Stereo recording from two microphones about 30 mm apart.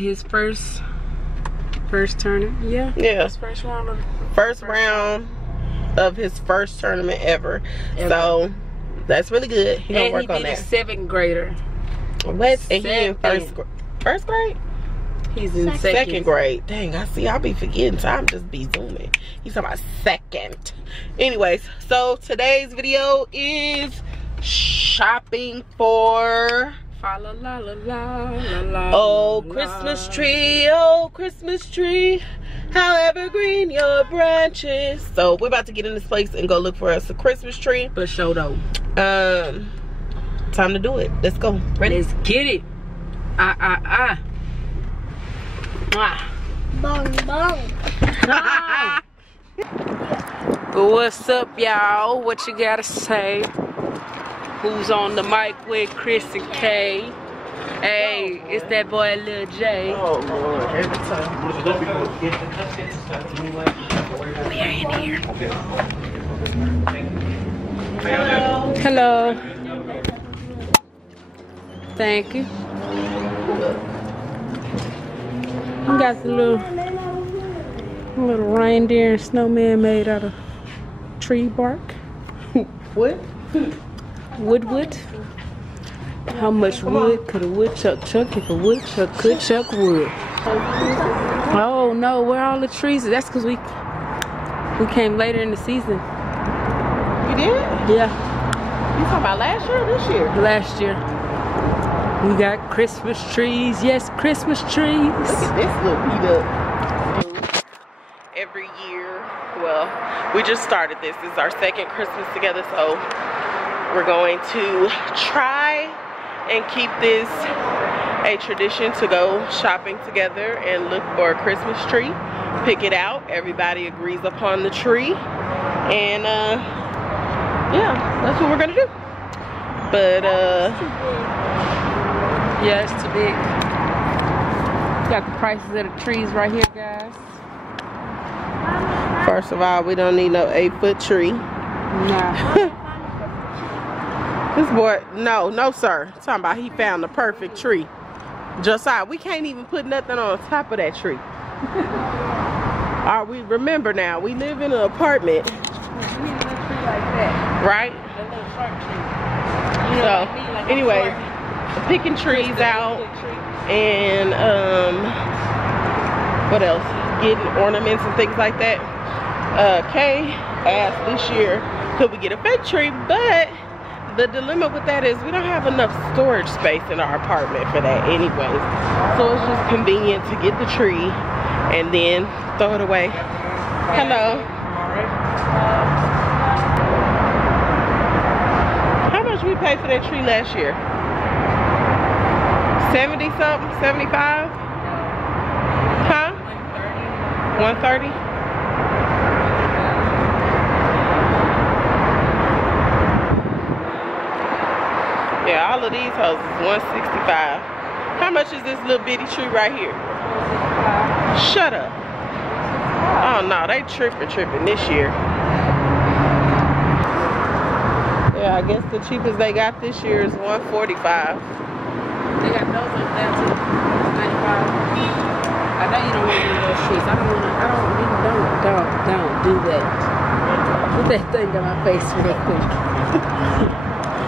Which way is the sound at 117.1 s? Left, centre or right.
Centre.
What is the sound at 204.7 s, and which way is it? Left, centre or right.
Speech, centre.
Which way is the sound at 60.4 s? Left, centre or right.
Centre.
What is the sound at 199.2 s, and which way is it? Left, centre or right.
Vehicle, right.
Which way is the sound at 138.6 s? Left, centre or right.
Centre.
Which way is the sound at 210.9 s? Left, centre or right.
Centre.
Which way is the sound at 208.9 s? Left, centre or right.
Right.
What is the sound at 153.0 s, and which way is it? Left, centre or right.
Speech, right.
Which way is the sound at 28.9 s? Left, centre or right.
Centre.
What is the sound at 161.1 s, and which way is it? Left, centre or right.
Vehicle, centre.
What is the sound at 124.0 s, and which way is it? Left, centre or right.
Speech, centre.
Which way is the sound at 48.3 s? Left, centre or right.
Right.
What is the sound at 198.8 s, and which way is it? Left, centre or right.
Vehicle, centre.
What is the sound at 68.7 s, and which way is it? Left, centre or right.
Speech, left.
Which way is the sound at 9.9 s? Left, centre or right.
Centre.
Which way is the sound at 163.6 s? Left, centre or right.
Centre.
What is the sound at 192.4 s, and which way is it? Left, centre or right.
Vehicle, right.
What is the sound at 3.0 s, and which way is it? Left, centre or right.
Speech, centre.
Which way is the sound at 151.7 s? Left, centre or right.
Centre.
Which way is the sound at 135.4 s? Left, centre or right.
Right.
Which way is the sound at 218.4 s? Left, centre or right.
Right.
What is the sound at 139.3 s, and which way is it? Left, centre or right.
Speech, centre.